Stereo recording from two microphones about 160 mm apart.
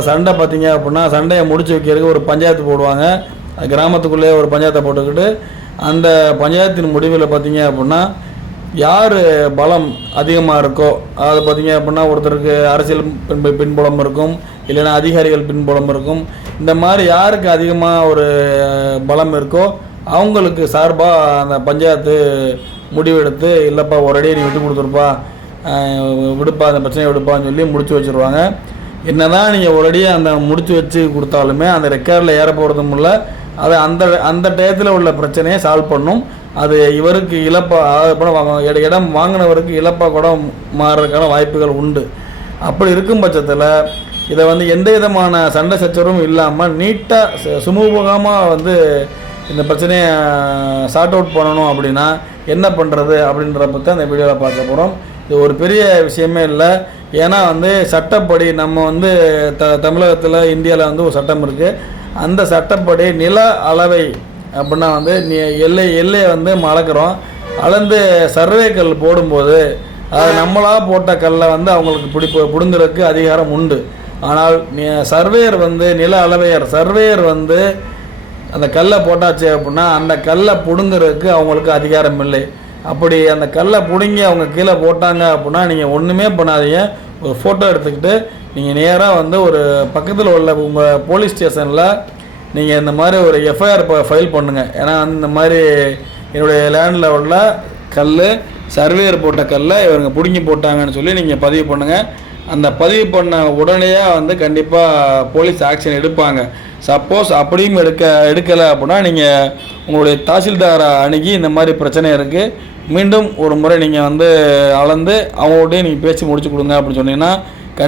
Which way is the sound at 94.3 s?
25° right (ahead or behind).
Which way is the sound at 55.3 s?
30° right (ahead or behind).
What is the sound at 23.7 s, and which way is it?
A man's voice, 30° right (ahead or behind).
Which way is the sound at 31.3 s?
30° right (ahead or behind).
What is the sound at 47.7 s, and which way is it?
Speech, 25° right (ahead or behind).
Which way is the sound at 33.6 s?
30° right (ahead or behind).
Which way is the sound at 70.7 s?
25° right (ahead or behind).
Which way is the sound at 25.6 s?
35° right (ahead or behind).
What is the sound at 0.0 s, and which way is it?
A man's voice, 40° right (ahead or behind).